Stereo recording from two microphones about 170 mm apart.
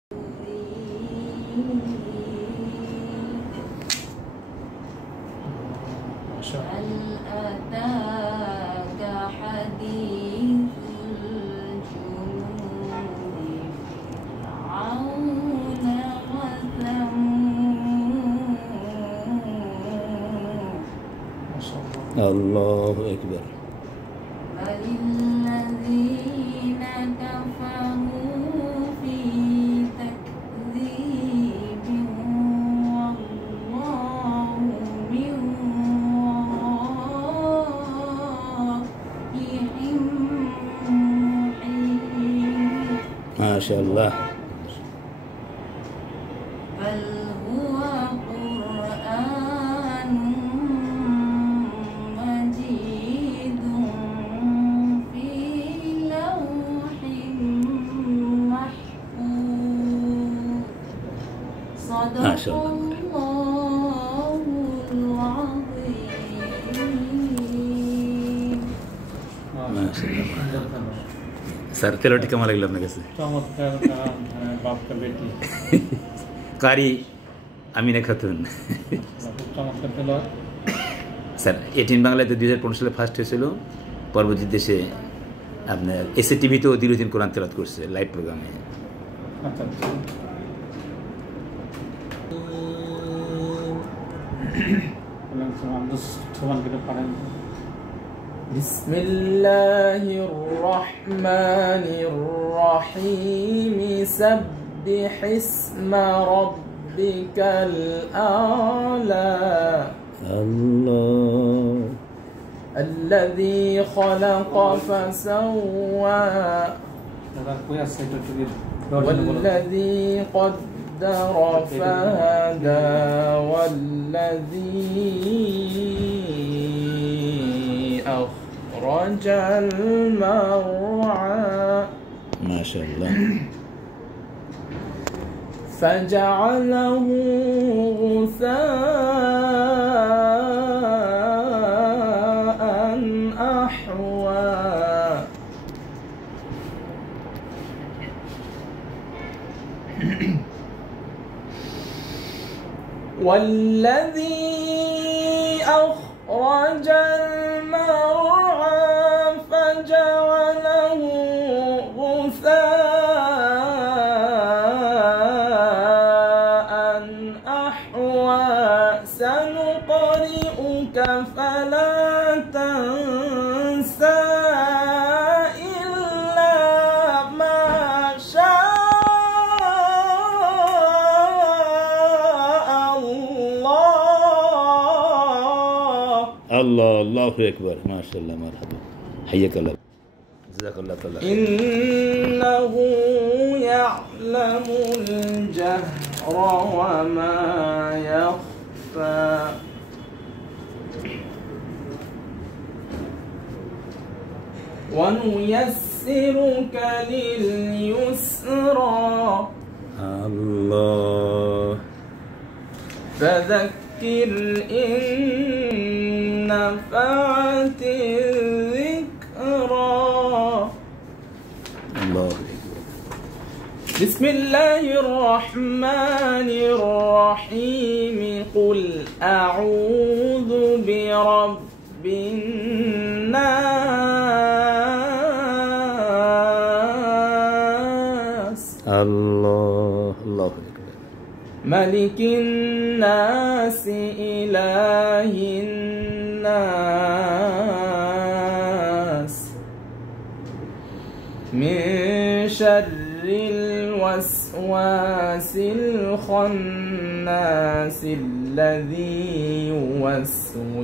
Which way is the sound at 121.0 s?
20° left (ahead or behind).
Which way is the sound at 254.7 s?
10° left (ahead or behind).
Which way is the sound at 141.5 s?
20° left (ahead or behind).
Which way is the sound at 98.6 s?
15° left (ahead or behind).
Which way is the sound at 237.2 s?
15° left (ahead or behind).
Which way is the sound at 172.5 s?
20° left (ahead or behind).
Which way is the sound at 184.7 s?
25° left (ahead or behind).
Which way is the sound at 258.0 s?
15° left (ahead or behind).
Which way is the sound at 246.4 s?
10° left (ahead or behind).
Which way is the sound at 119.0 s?
15° left (ahead or behind).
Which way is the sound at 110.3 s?
50° left (ahead or behind).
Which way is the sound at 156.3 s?
20° left (ahead or behind).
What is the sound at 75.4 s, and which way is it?
Speech, 15° left (ahead or behind).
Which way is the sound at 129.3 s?
5° left (ahead or behind).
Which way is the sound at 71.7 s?
5° left (ahead or behind).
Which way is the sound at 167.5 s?
25° left (ahead or behind).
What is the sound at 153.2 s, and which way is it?
Female singing, 20° left (ahead or behind).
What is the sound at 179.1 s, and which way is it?
Singing, 25° left (ahead or behind).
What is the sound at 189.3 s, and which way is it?
Speech, 40° left (ahead or behind).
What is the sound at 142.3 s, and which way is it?
Mantra, 25° left (ahead or behind).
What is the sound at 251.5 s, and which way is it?
Mantra, 5° left (ahead or behind).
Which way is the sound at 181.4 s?
25° left (ahead or behind).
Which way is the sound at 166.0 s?
25° left (ahead or behind).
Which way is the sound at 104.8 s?
20° left (ahead or behind).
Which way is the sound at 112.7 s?
15° left (ahead or behind).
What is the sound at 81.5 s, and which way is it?
Speech, 20° left (ahead or behind).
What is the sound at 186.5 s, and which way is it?
Mantra, 50° left (ahead or behind).